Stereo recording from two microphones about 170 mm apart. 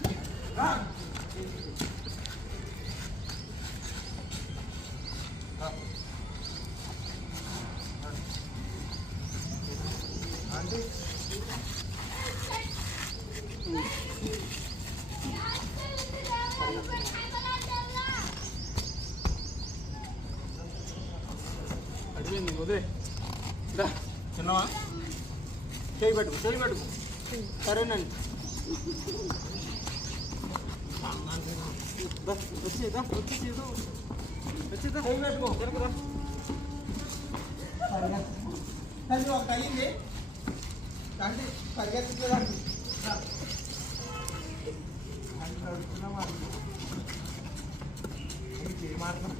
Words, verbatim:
అడిగింది వదిలే చిన్నవా చేయి పెట్టుకు చేయి పెట్టుకు సరేనండి వచ్చేదా వచ్చేదా వచ్చేదా చేయి పెట్టుకో తిరుగుదా తల్లి ఒకటి అయ్యింది అంటే పరిగెత్తలేదండి మాట్లాడుతున్నాం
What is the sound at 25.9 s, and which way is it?
Speech, 25° left (ahead or behind).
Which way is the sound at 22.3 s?
10° left (ahead or behind).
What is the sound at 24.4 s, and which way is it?
Speech, 20° left (ahead or behind).